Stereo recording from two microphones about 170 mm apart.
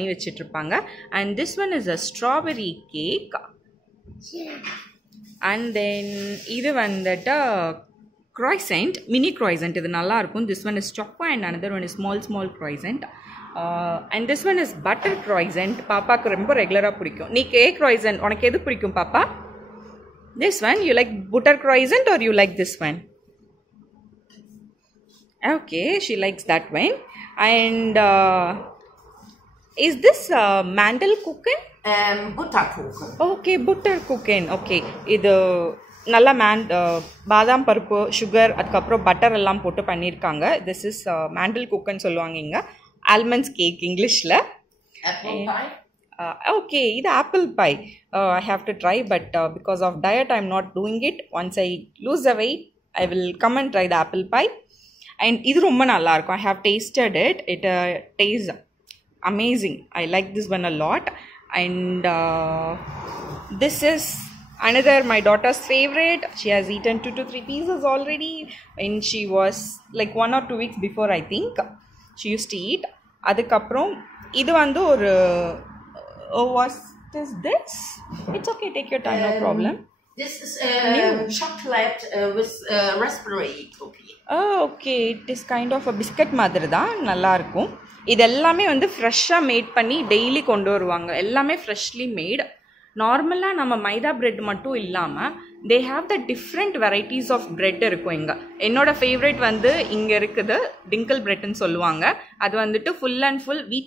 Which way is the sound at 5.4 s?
Centre (ahead or behind).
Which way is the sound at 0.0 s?
5° left (ahead or behind).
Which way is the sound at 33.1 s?
5° right (ahead or behind).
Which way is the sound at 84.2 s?
Centre (ahead or behind).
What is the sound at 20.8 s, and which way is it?
Speech, 5° right (ahead or behind).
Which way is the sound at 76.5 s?
15° left (ahead or behind).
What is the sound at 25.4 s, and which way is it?
Speech, centre (ahead or behind).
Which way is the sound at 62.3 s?
20° right (ahead or behind).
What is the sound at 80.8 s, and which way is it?
A woman's voice, 10° left (ahead or behind).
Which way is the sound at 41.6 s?
Centre (ahead or behind).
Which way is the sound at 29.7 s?
5° right (ahead or behind).